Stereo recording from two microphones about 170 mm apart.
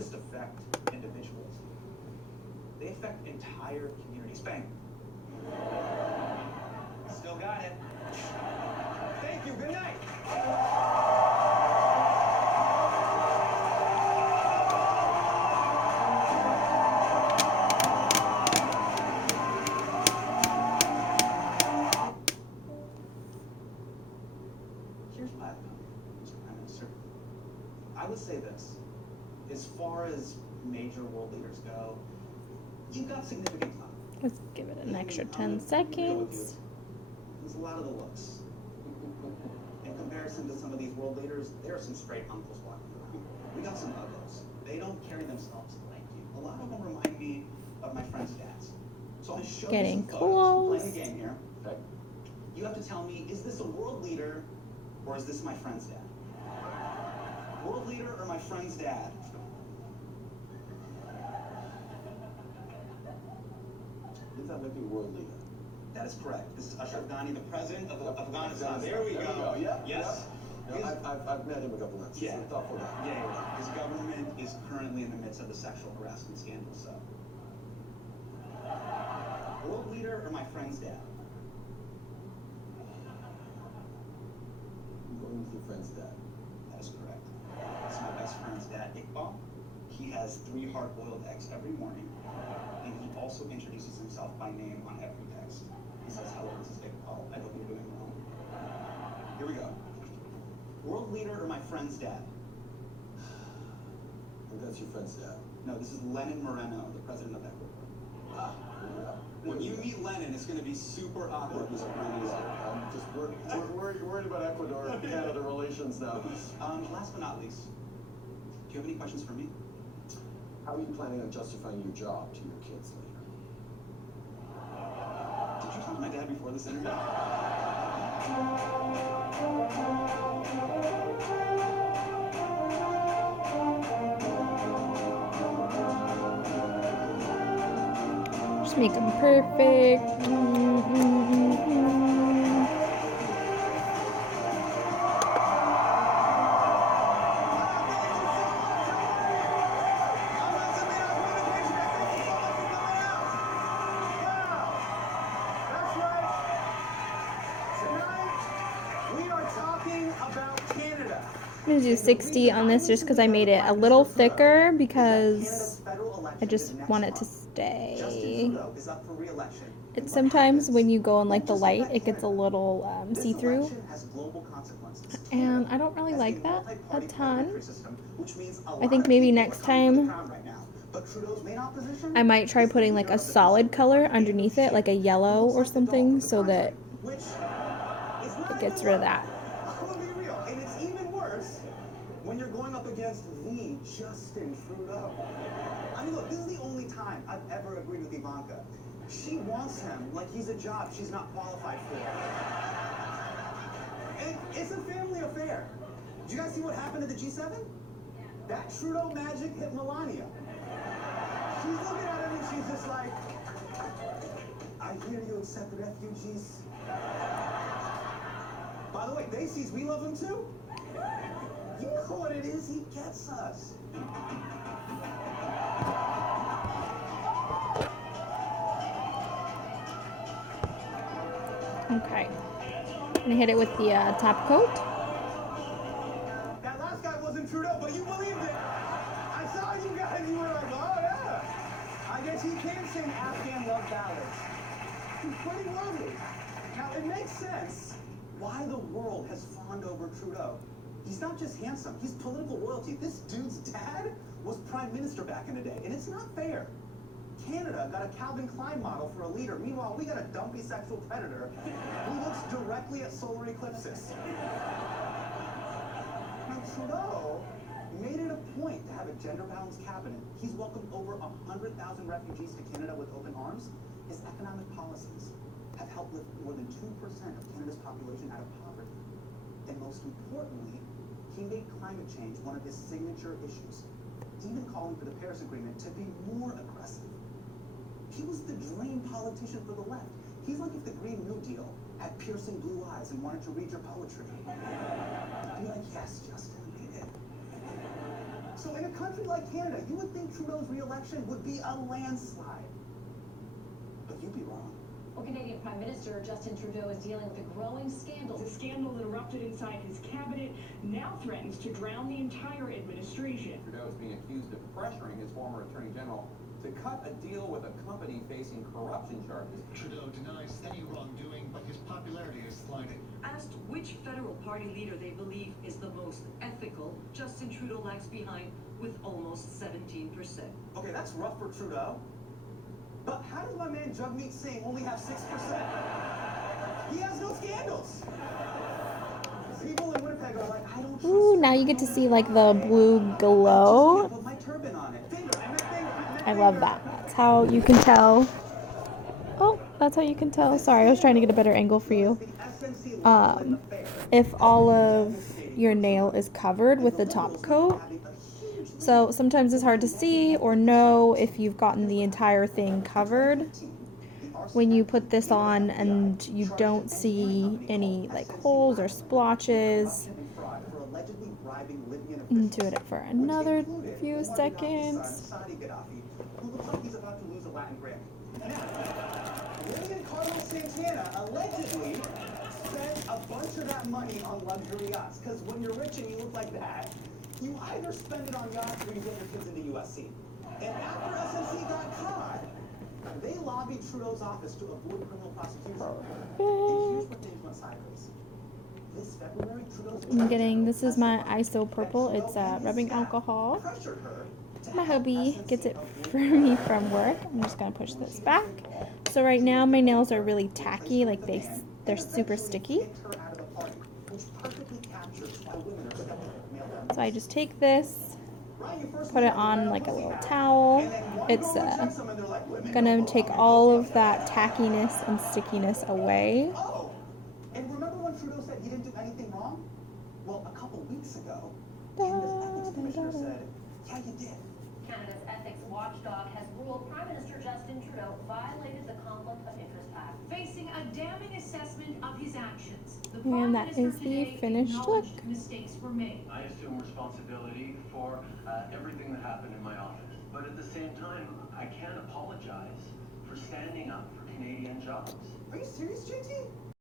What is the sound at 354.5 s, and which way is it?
A woman's voice, 25° left (ahead or behind).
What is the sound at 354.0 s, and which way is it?
A woman's voice, 35° left (ahead or behind).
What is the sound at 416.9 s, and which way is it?
Speech, 40° left (ahead or behind).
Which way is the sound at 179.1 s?
45° left (ahead or behind).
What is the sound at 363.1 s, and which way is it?
A woman's voice, 45° left (ahead or behind).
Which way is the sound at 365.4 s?
45° left (ahead or behind).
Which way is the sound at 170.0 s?
35° left (ahead or behind).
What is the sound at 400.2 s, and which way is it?
A woman's voice, 35° left (ahead or behind).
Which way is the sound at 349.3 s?
30° left (ahead or behind).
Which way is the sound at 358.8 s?
35° left (ahead or behind).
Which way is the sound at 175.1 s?
45° left (ahead or behind).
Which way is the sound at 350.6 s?
60° left (ahead or behind).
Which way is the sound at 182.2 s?
45° left (ahead or behind).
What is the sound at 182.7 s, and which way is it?
A woman's voice, 45° left (ahead or behind).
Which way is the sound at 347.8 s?
45° left (ahead or behind).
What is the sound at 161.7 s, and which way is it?
Speech, 40° left (ahead or behind).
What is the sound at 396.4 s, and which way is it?
Humming, 35° left (ahead or behind).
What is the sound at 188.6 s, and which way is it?
A woman's voice, 35° left (ahead or behind).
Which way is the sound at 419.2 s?
35° left (ahead or behind).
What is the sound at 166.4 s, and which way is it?
A woman's voice, 45° left (ahead or behind).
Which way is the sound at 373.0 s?
25° left (ahead or behind).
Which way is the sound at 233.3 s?
40° left (ahead or behind).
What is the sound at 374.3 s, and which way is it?
A woman's voice, 40° left (ahead or behind).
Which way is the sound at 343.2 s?
25° left (ahead or behind).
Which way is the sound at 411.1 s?
30° left (ahead or behind).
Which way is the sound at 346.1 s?
25° left (ahead or behind).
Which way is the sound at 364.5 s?
45° left (ahead or behind).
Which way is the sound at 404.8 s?
40° left (ahead or behind).